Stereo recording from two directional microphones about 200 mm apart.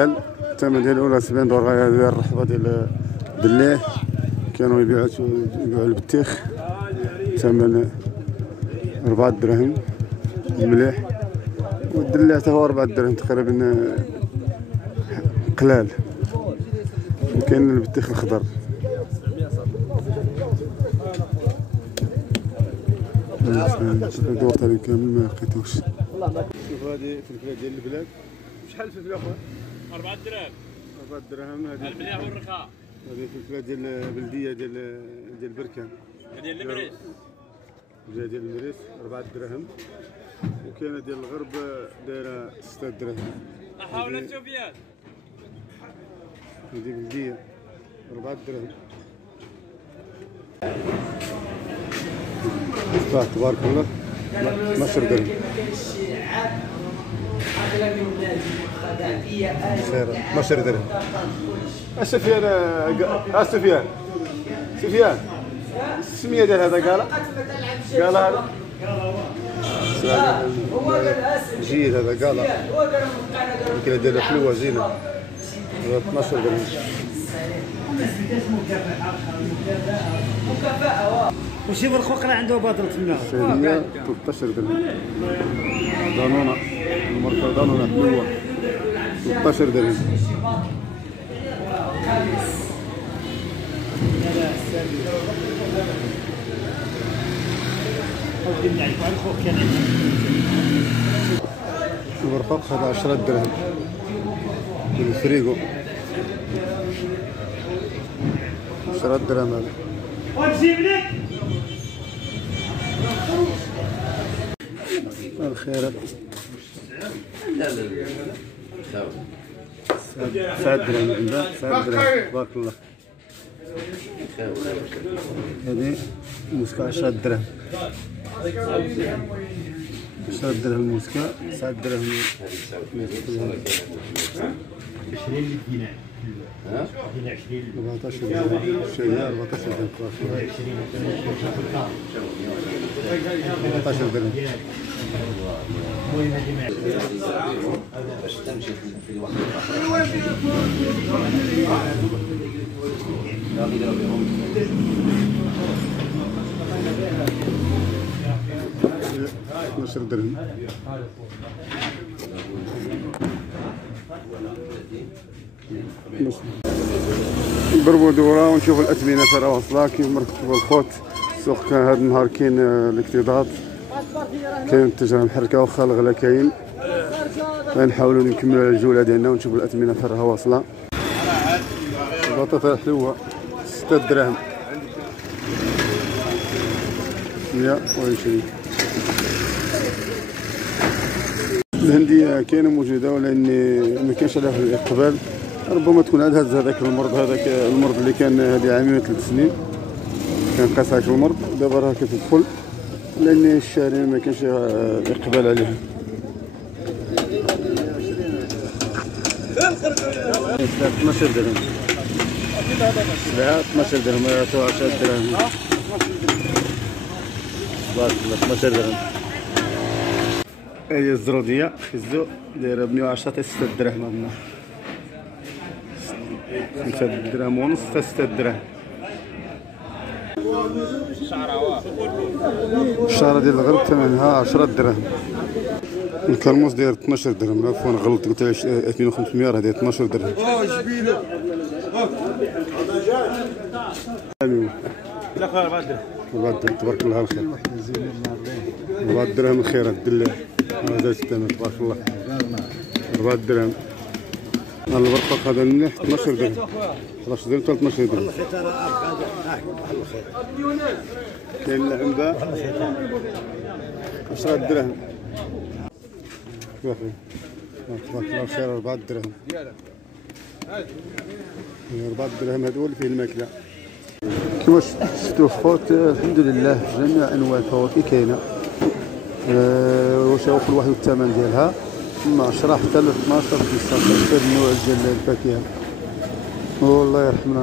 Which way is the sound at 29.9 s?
40° right (ahead or behind).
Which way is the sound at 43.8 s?
50° right (ahead or behind).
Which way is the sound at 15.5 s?
Centre (ahead or behind).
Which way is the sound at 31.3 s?
5° right (ahead or behind).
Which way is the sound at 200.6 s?
5° left (ahead or behind).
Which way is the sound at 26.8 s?
15° right (ahead or behind).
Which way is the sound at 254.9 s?
10° right (ahead or behind).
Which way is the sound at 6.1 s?
15° left (ahead or behind).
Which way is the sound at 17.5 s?
Centre (ahead or behind).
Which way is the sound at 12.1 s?
Centre (ahead or behind).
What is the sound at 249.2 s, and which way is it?
Speech, 15° right (ahead or behind).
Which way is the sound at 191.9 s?
Centre (ahead or behind).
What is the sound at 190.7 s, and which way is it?
Vehicle, 45° right (ahead or behind).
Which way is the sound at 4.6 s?
20° left (ahead or behind).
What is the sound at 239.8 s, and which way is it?
Speech, 5° right (ahead or behind).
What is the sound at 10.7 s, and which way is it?
A man's voice, centre (ahead or behind).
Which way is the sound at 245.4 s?
30° left (ahead or behind).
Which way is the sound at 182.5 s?
5° left (ahead or behind).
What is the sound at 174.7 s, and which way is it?
Speech, 10° left (ahead or behind).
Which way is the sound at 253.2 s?
5° right (ahead or behind).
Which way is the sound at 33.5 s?
15° right (ahead or behind).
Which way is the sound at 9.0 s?
5° left (ahead or behind).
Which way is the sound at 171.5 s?
5° left (ahead or behind).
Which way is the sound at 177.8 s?
10° left (ahead or behind).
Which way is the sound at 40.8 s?
10° right (ahead or behind).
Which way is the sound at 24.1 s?
25° left (ahead or behind).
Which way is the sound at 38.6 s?
5° right (ahead or behind).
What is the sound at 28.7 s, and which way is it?
Speech, 5° right (ahead or behind).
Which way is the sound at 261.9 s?
10° left (ahead or behind).